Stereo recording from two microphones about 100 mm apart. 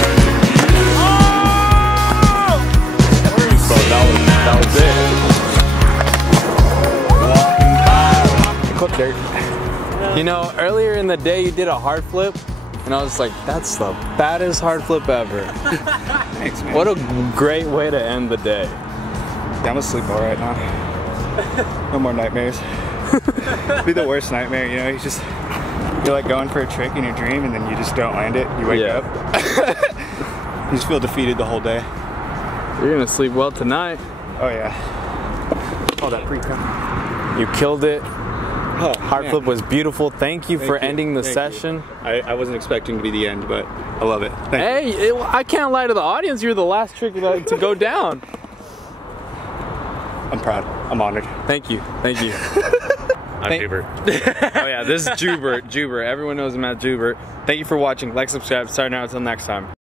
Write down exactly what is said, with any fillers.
Dirt. You know, earlier in the day you did a hard flip and I was like, that's the baddest hard flip ever. Thanks, man. What a great way to end the day. Yeah, I'm asleep all right now. No more nightmares. It'd be the worst nightmare, you know, you just, you're like going for a trick in your dream and then you just don't land it, you wake yeah. up. You just feel defeated the whole day. You're gonna sleep well tonight. Oh yeah. All that pre-cum. You killed it. Oh, hard man. Flip was beautiful. Thank you Thank for you. ending the Thank session. I, I wasn't expecting to be the end, but I love it. Thank hey, it, I can't lie to the audience. You're the last trick to, to go down. I'm proud. I'm honored. Thank you. Thank you. I'm Thank Jubert. Oh yeah, this is Jubert. Jubert. Everyone knows him as Jubert. Thank you for watching. Like, subscribe. Starting out until next time.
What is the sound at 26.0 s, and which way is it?
Speech, centre (ahead or behind).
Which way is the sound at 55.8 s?
10° left (ahead or behind).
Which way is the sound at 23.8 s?
10° left (ahead or behind).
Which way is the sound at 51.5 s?
35° left (ahead or behind).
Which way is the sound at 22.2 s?
5° right (ahead or behind).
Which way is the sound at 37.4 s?
20° right (ahead or behind).